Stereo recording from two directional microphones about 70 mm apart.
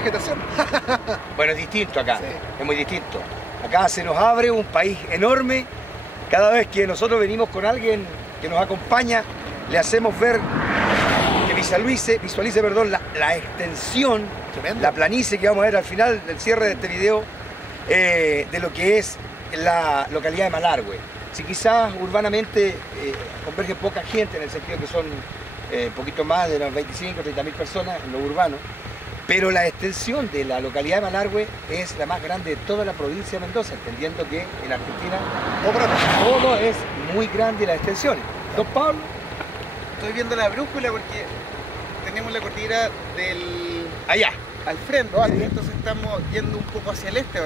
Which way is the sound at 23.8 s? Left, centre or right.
Centre.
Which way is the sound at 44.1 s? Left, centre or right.
Centre.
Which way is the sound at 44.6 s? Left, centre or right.
Centre.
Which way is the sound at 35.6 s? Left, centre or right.
Centre.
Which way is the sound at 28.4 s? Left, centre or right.
Centre.